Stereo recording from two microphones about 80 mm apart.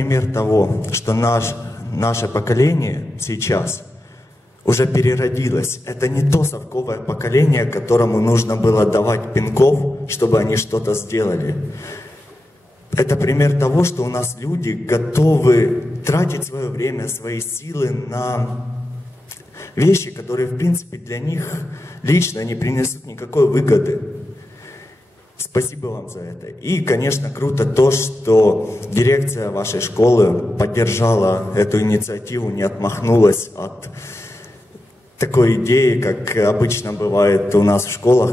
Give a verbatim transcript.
Пример того, что наш, наше поколение сейчас уже переродилось. Это не то совковое поколение, которому нужно было давать пинков, чтобы они что-то сделали. Это пример того, что у нас люди готовы тратить свое время, свои силы на вещи, которые, в принципе, для них лично не принесут никакой выгоды. Спасибо вам за это. И, конечно, круто то, что дирекция вашей школы поддержала эту инициативу, не отмахнулась от такой идеи, как обычно бывает у нас в школах,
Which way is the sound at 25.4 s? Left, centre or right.
Left.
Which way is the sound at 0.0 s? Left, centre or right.
Left.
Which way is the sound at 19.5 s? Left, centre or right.
Left.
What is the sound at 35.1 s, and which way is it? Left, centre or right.
A man's voice, left.